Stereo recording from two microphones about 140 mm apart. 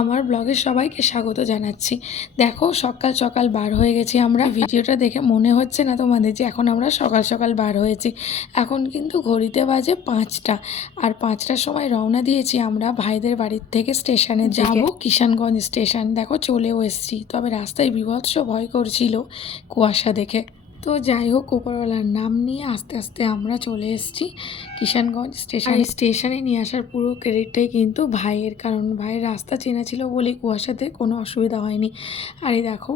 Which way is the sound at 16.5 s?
50° left (ahead or behind).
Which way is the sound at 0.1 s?
55° left (ahead or behind).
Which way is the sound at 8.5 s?
45° left (ahead or behind).